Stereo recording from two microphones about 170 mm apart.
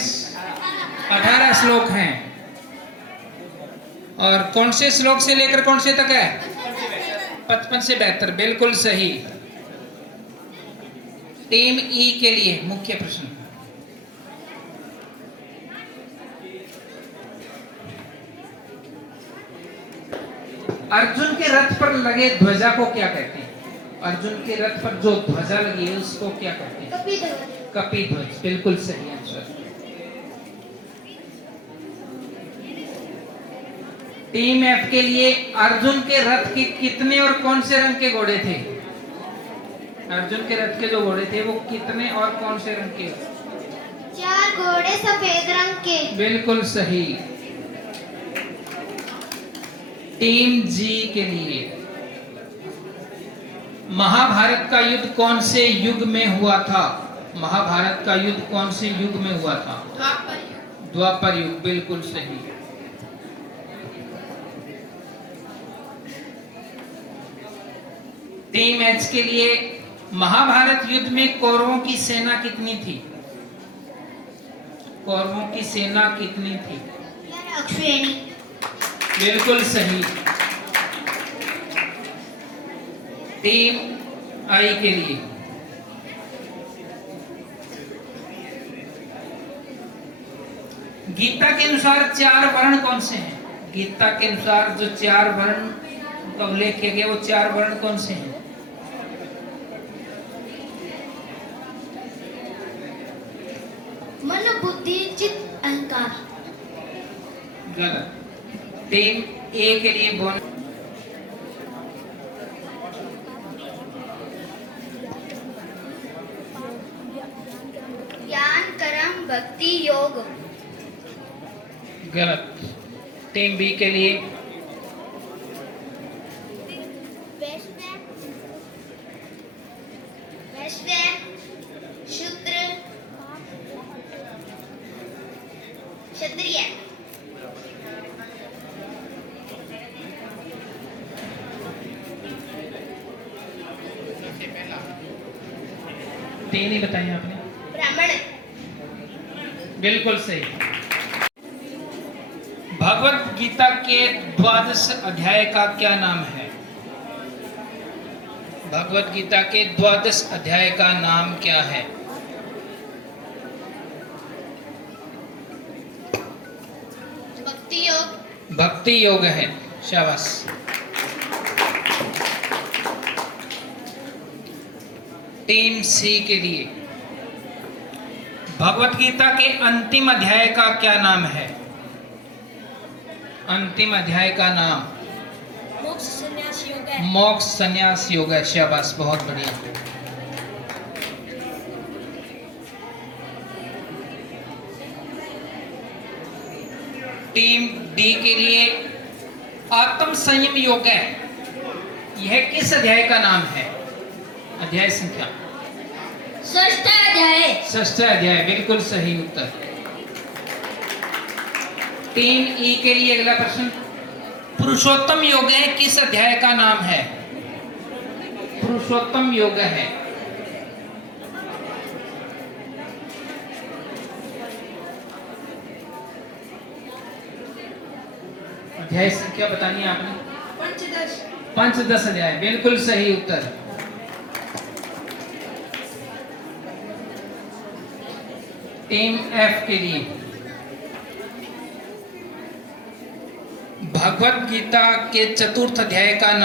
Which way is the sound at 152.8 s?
45° right (ahead or behind).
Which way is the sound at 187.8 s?
35° left (ahead or behind).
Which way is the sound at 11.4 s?
70° right (ahead or behind).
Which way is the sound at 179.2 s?
40° right (ahead or behind).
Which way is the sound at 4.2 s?
80° right.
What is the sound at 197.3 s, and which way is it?
Speech, 50° right (ahead or behind).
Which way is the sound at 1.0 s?
50° right (ahead or behind).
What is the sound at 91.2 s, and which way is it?
A woman's voice, 50° right (ahead or behind).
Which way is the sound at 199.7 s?
55° right (ahead or behind).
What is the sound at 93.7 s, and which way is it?
A woman's voice, 50° right (ahead or behind).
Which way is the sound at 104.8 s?
50° right (ahead or behind).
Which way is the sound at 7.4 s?
90° right.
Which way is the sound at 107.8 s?
50° right (ahead or behind).